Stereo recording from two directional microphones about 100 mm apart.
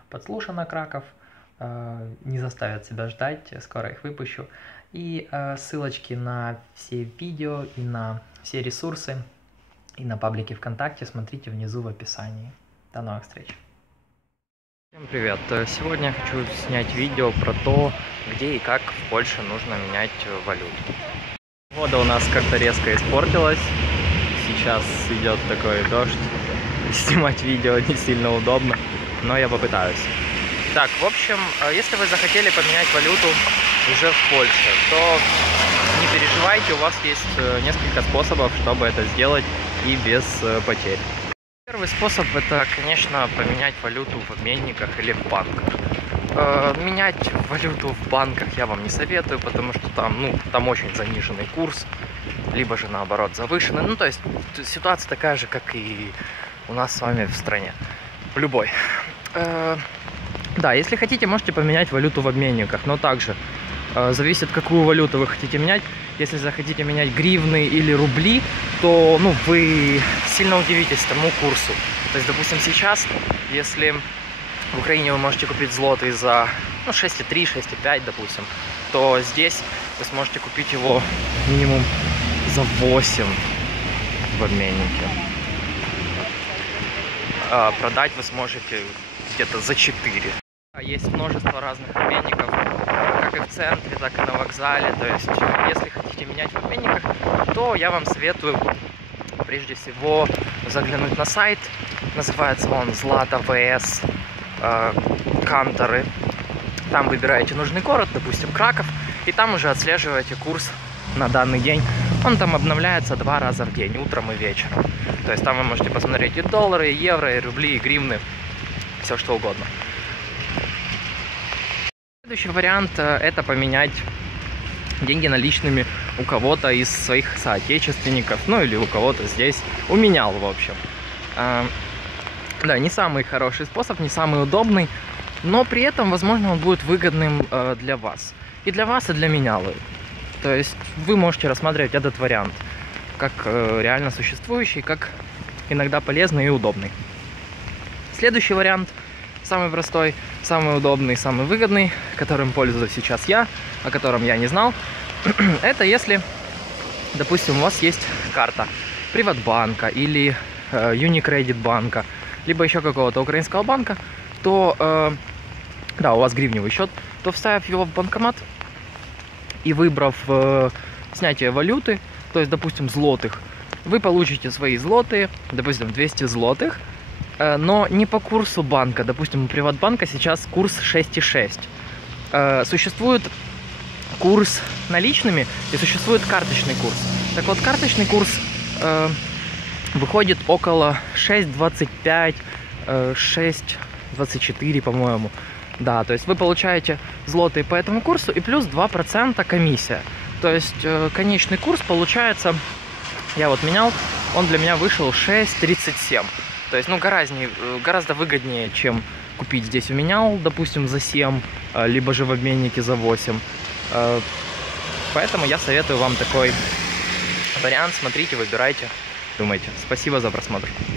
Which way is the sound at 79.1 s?
25° left (ahead or behind).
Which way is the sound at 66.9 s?
35° left (ahead or behind).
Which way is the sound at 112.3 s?
25° left (ahead or behind).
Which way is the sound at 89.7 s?
20° left (ahead or behind).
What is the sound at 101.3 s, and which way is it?
Speech, 25° left (ahead or behind).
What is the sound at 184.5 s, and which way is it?
Speech, 20° left (ahead or behind).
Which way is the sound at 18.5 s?
25° left (ahead or behind).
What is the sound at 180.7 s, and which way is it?
Speech, 20° left (ahead or behind).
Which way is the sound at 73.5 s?
25° left (ahead or behind).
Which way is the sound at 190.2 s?
25° left (ahead or behind).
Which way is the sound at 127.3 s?
15° right (ahead or behind).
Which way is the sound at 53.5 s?
30° left (ahead or behind).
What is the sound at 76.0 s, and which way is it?
Speech, 25° left (ahead or behind).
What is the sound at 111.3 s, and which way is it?
Speech, 15° left (ahead or behind).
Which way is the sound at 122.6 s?
25° left (ahead or behind).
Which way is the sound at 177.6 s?
30° left (ahead or behind).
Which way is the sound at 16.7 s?
30° left (ahead or behind).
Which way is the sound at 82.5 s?
25° right (ahead or behind).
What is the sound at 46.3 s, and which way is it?
Speech, 25° left (ahead or behind).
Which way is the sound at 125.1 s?
30° left (ahead or behind).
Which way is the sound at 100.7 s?
20° right (ahead or behind).